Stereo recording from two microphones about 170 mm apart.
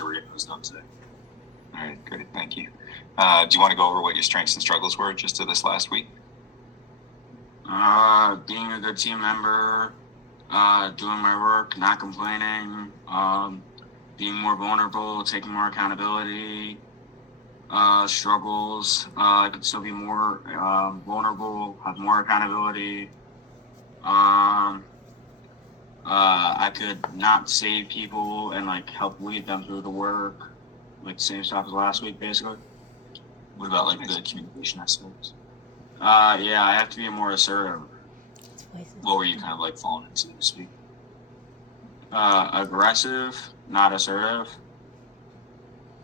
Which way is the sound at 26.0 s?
25° left (ahead or behind).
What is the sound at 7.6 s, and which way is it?
Mantra, 20° left (ahead or behind).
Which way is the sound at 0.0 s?
25° left (ahead or behind).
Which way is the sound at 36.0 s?
20° left (ahead or behind).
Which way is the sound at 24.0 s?
20° left (ahead or behind).